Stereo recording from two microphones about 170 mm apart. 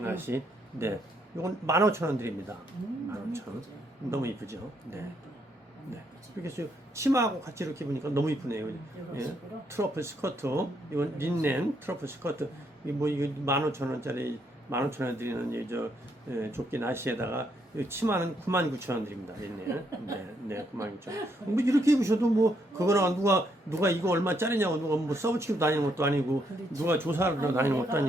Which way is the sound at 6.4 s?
15° right (ahead or behind).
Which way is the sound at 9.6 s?
15° right (ahead or behind).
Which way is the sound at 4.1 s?
15° right (ahead or behind).